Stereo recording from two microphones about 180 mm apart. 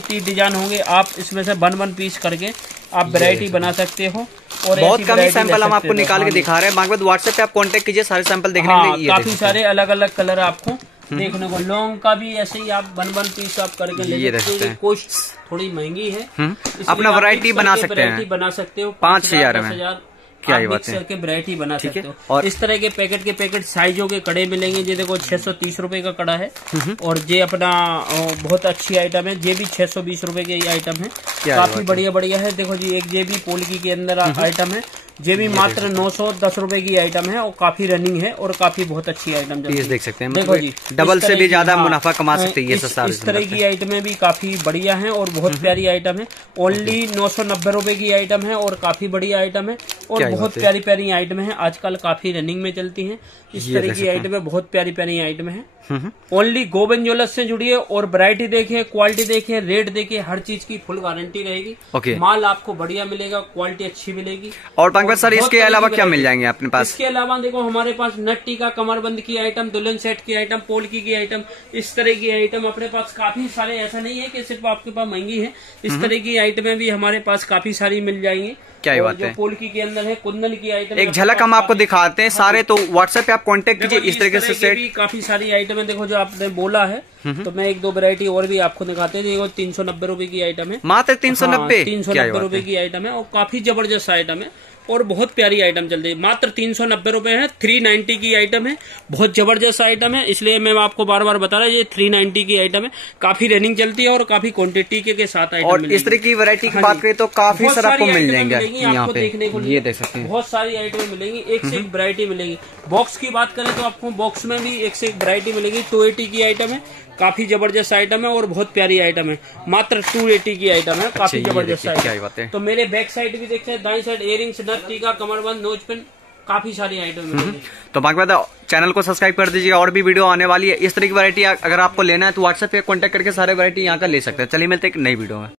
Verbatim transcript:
Design होंगे, आप इसमें से वन वन पीस करके आप वैरायटी बना सकते हो। और बहुत कम सैंपल हम आपको निकाल के दिखा रहे हैं। बाकी व्हाट्सएप पे आप कांटेक्ट कीजिए, सारे सैंपल देखने हाँ, के लिए काफी सारे अलग अलग कलर आपको देखने को। लॉन्ग का भी ऐसे ही आप वन वन पीस आप करके ले सकते हैं। कॉस्ट थोड़ी महंगी है, अपना वैरायटी बना सकते हैं, बना सकते हो पाँच हजार में क्या ये बात है, वैरायटी बना सकते हो। और इस तरह के पैकेट के पैकेट साइजों के कड़े मिलेंगे। ये देखो छह सौ तीस रूपये का कड़ा है और ये अपना बहुत अच्छी आइटम है। ये भी छह सौ बीस रूपये की आइटम है, काफी बढ़िया बढ़िया है। देखो जी एक ये भी पोल्की के अंदर आइटम है, ये भी मात्र नौ सौ दस रूपये की आइटम है और काफी रनिंग है और काफी बहुत अच्छी आइटम है। देख सकते हैं, देखो जी डबल से भी ज्यादा मुनाफा कमा सकते हैं। इस, इस तरह की आइटमें भी काफी बढ़िया है और बहुत प्यारी आइटम है। ओनली नौ सौ नब्बे रूपये की आइटम है और काफी बढ़िया आइटम है और बहुत प्यारी प्यारी आइटम है, आजकल काफी रनिंग में चलती है। इस तरह की आइटम है, बहुत प्यारी प्यारी आइटम है। ओनली गोविंद ज्वेलर्स से जुड़िए और वैरायटी देखिए, क्वालिटी देखिए, रेट देखिए, हर चीज की फुल गारंटी रहेगी। okay. माल आपको बढ़िया मिलेगा, क्वालिटी अच्छी मिलेगी। और पंकज सर इसके अलावा क्या मिल जाएंगे अपने पास? इसके अलावा देखो हमारे पास नट्टी का कमरबंद की आइटम, दुल्हन सेट की आइटम, पोल्की की आइटम, इस तरह की आइटम अपने पास काफी सारे। ऐसा नहीं है कि सिर्फ आपके पास महंगी है, इस तरह की आइटमें भी हमारे पास काफी सारी मिल जाएंगी। क्या ये बात है? पोल्की के अंदर है, कुंदन की आइटम, एक झलक हम आपको दिखाते हैं सारे। तो व्हाट्सएप पे आप कांटेक्ट कीजिए। इस तरीके से सेट काफी सारी आइटम देखो जो आपने बोला है, तो मैं एक दो वैरायटी और भी आपको दिखाते हैं। देखो तीन सौ नब्बे रूपये की आइटम है, मात्र तीन सौ नब्बे तीन सौ नब्बे रूपये की आइटम है और काफी जबरदस्त आइटम है और बहुत प्यारी आइटम चल रही है। मात्र तीन सौ नब्बे रूपये है, थ्री नाइन्टी की आइटम है, बहुत जबरदस्त आइटम है। इसलिए मैं आपको बार बार बता रहा हूँ ये थ्री नाइन्टी की आइटम है, काफी रनिंग चलती है और काफी क्वांटिटी के, के साथ आइटम। और इस तरह की वैरायटी की बात करें तो काफी सारा आपको मिल जाएंगे आपको देखने को, ये देख सकते हैं। बहुत सारी आइटमें मिलेंगी, एक से एक वैरायटी मिलेगी। बॉक्स की बात करें तो आपको बॉक्स में भी एक से एक वैरायटी मिलेगी। टू एटी की आइटम है, काफी जबरदस्त आइटम है और बहुत प्यारी आइटम है। मात्र टू एटी की आइटम है, काफी जबरदस्त आइटम है। तो मेरे बैक साइड भी देखते हैं, दाईं साइड इयरिंग्स, नथ टीका, कमरबंद, नोज पिन, काफी सारी आइटम है। तो बाकी बात चैनल को सब्सक्राइब कर दीजिए, और भी वीडियो आने वाली है। इस तरह की वैरायटी अगर आपको लेना है तो व्हाट्सएप पे कांटेक्ट करके सारे वैरायटी यहाँ का ले सकते हैं। चलिए मिलते हैं एक नई वीडियो में।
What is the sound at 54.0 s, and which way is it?
A man's voice, 15° right (ahead or behind).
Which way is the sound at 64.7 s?
5° right (ahead or behind).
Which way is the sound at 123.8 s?
35° right (ahead or behind).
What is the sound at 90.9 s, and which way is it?
A man's voice, 5° right (ahead or behind).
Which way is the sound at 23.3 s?
15° right (ahead or behind).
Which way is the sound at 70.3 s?
85° right.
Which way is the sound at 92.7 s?
65° right (ahead or behind).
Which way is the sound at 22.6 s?
25° right (ahead or behind).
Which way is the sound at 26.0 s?
Centre (ahead or behind).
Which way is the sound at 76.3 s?
75° right (ahead or behind).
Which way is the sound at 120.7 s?
20° right (ahead or behind).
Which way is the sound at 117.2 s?
55° right (ahead or behind).